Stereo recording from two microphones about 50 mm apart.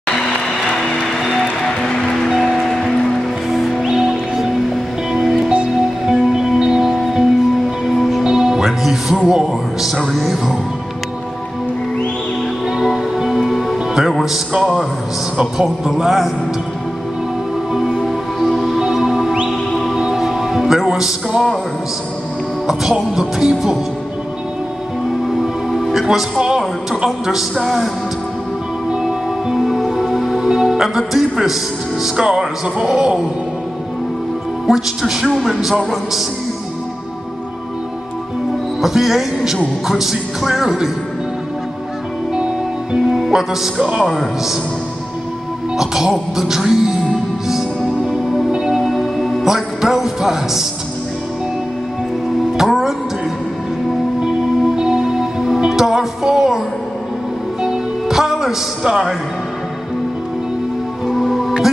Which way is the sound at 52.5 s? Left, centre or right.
Centre.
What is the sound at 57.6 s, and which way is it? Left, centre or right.
Music, centre.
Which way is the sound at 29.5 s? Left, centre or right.
Centre.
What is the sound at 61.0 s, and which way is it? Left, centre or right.
Music, centre.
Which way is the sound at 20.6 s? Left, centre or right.
Centre.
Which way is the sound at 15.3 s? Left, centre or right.
Centre.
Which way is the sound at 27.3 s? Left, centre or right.
Centre.